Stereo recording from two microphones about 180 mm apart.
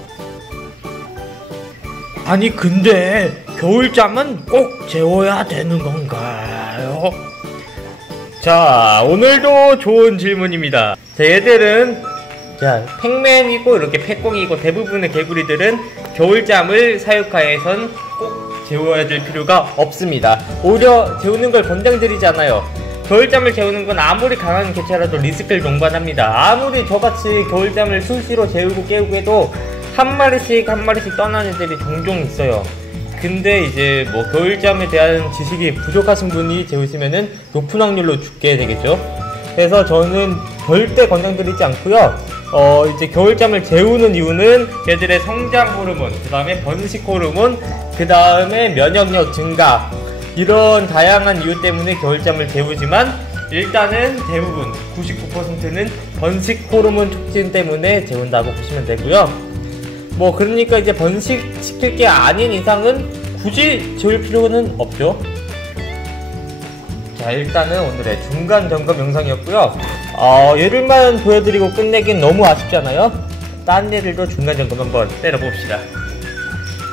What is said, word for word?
아니 근데 겨울잠은 꼭 재워야 되는 건가요? 자, 오늘도 좋은 질문입니다. 자, 얘들은 자 팩맨이고 이렇게 팩공이고 대부분의 개구리들은 겨울잠을 사육하에선 꼭 재워야 될 필요가 없습니다. 오히려 재우는 걸 권장드리잖아요. 겨울잠을 재우는 건 아무리 강한 개체라도 리스크를 동반합니다. 아무리 저같이 겨울잠을 수시로 재우고 깨우고 해도 한 마리씩 한 마리씩 떠나는 애들이 종종 있어요. 근데 이제 뭐 겨울잠에 대한 지식이 부족하신 분이 재우시면은 높은 확률로 죽게 되겠죠. 그래서 저는 절대 권장드리지 않고요. 어 이제 겨울잠을 재우는 이유는 얘들의 성장 호르몬, 그 다음에 번식 호르몬, 그 다음에 면역력 증가, 이런 다양한 이유 때문에 겨울잠을 재우지만 일단은 대부분 구십구 퍼센트는 번식 호르몬 촉진 때문에 재운다고 보시면 되고요. 뭐 그러니까 이제 번식시킬 게 아닌 이상은 굳이 재울 필요는 없죠. 자, 일단은 오늘의 중간 점검 영상이었고요. 어, 얘들만 보여드리고 끝내긴 너무 아쉽잖아요. 딴 애들도 중간 점검 한번 때려봅시다.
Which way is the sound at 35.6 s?
20° left (ahead or behind).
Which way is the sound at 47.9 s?
25° left (ahead or behind).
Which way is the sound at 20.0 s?
25° left (ahead or behind).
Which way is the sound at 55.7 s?
5° left (ahead or behind).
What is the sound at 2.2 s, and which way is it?
Speech, centre (ahead or behind).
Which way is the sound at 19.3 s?
5° left (ahead or behind).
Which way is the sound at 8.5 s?
20° left (ahead or behind).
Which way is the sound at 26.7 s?
20° left (ahead or behind).